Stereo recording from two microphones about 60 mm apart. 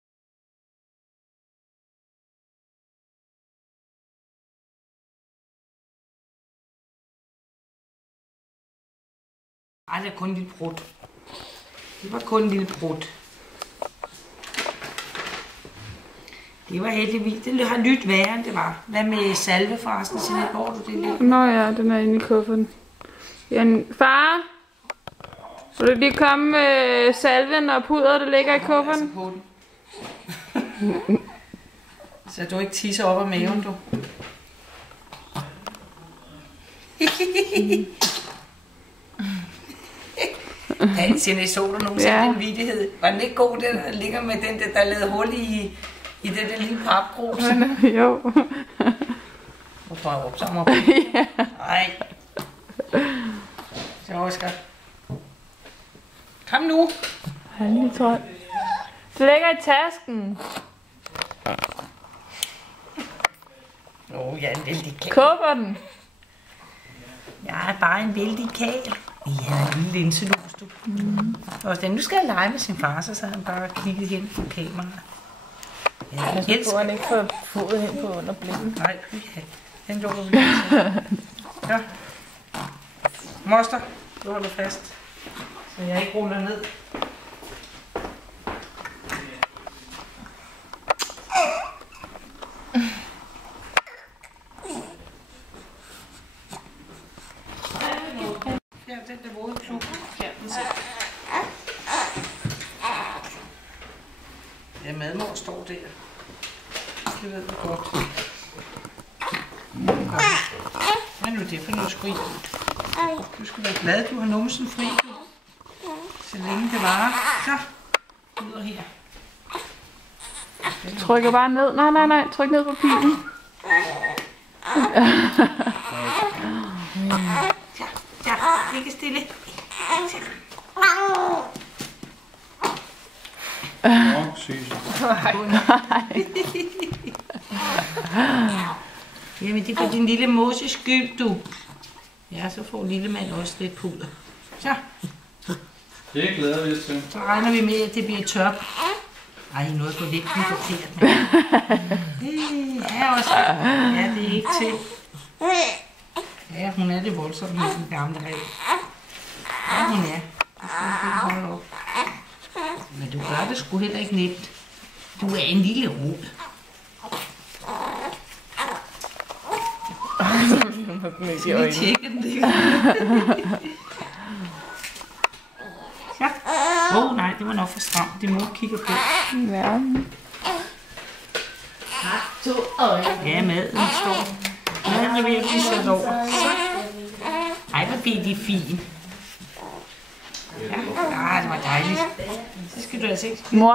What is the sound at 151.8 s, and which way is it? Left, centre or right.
A woman's voice, right.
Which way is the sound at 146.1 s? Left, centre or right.
Centre.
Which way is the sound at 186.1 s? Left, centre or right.
Centre.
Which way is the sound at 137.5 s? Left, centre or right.
Right.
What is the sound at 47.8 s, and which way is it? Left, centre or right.
Speech, centre.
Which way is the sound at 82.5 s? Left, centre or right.
Centre.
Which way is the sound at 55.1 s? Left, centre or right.
Right.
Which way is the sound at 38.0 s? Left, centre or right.
Centre.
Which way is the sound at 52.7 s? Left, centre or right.
Centre.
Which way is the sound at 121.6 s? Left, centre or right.
Centre.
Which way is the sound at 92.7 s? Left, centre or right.
Centre.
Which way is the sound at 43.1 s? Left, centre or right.
Centre.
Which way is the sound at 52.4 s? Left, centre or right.
Centre.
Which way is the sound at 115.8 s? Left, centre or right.
Centre.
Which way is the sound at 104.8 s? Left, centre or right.
Centre.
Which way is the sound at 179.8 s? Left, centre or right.
Centre.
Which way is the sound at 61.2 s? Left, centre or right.
Left.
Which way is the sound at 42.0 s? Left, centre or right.
Centre.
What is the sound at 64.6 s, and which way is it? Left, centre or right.
Speech, centre.